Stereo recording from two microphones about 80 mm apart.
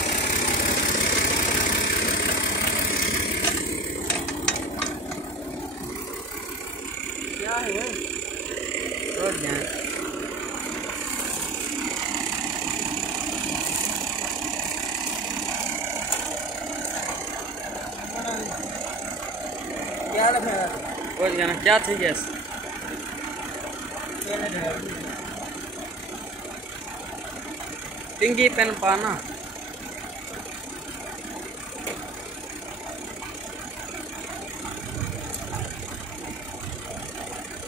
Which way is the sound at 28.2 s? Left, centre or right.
Centre.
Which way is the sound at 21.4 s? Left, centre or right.
Centre.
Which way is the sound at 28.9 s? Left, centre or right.
Right.